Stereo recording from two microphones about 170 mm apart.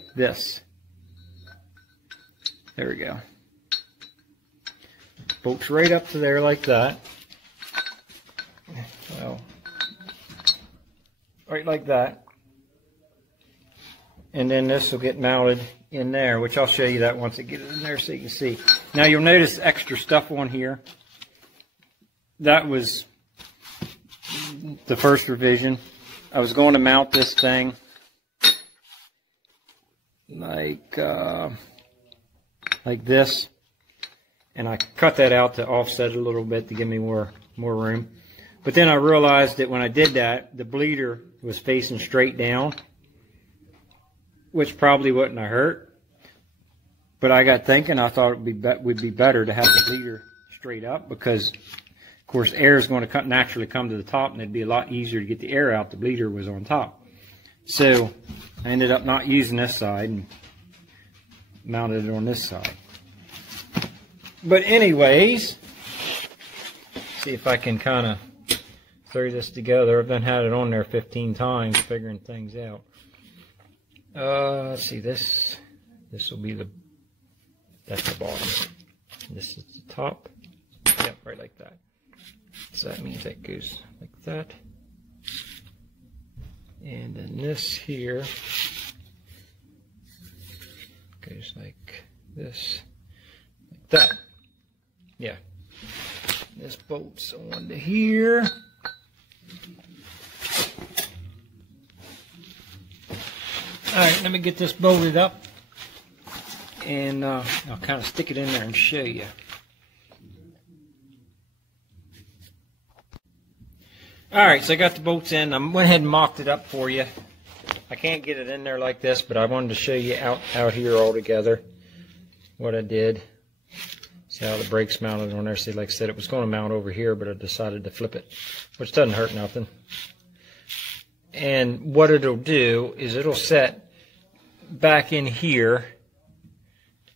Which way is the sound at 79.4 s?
15° right (ahead or behind).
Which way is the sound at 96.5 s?
20° right (ahead or behind).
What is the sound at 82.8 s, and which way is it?
Speech, 15° right (ahead or behind).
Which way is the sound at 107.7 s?
30° left (ahead or behind).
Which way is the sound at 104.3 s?
45° right (ahead or behind).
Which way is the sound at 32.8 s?
25° right (ahead or behind).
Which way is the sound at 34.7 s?
10° right (ahead or behind).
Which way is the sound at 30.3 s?
20° right (ahead or behind).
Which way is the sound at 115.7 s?
25° right (ahead or behind).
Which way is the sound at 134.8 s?
5° left (ahead or behind).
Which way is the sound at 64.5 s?
15° right (ahead or behind).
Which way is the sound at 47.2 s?
15° right (ahead or behind).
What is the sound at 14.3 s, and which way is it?
Speech, 15° right (ahead or behind).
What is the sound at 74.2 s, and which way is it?
Speech, 10° right (ahead or behind).